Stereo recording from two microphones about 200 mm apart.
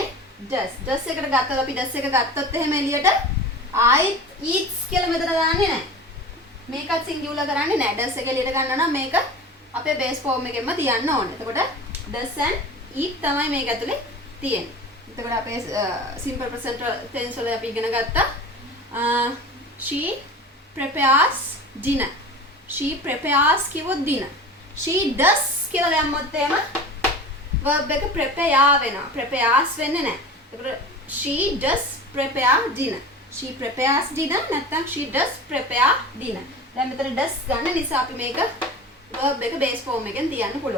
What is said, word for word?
just just එකට ගත්තොත් අපි just එක ගත්තොත් එහෙම එළියට ආයිත් eats කියලා මෙතන දාන්නේ නැහැ. මේකත් සිංගියුලර් කරන්නේ නැහැ. just එක එළියට ගන්නවා නම් මේක අපේ බේස් ෆෝම් එකෙන්ම තියන්න ඕනේ. එතකොට does and eat තමයි මේක ඇතුලේ තියෙන්නේ. එතකොට අපේ simple present tense වල අපි ඉගෙන ගත්තා she prepares dinner. she prepares කිව්වොත් dinner. she does කියලා දැම්මොත් එහෙම verb එක prepare වෙනවා. prepares වෙන්නේ නැහැ. එතකොට she does prepare dinner. she prepares dinner නැත්නම් she does prepare dinner. දැන් මෙතන does ගන්න නිසා අපි මේක verb එක base form එකෙන් තියන්න පුළුවන්.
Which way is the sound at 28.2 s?
10° right (ahead or behind).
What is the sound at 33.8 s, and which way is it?
A woman's voice, 15° right (ahead or behind).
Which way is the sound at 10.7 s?
10° right (ahead or behind).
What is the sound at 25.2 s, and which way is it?
A woman's voice, 10° right (ahead or behind).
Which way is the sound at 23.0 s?
10° right (ahead or behind).